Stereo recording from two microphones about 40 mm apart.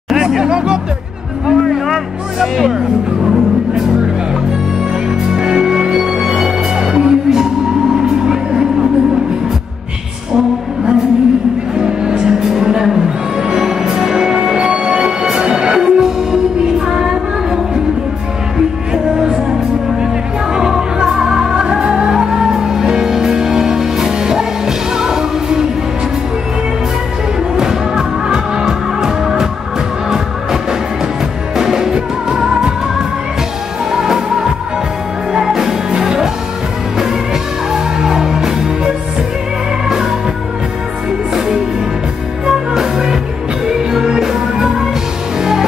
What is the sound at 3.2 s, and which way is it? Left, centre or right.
Music, centre.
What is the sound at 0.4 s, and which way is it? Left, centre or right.
Speech, centre.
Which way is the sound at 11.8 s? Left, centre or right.
Centre.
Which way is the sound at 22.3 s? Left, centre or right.
Centre.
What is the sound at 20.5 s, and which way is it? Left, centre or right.
Music, centre.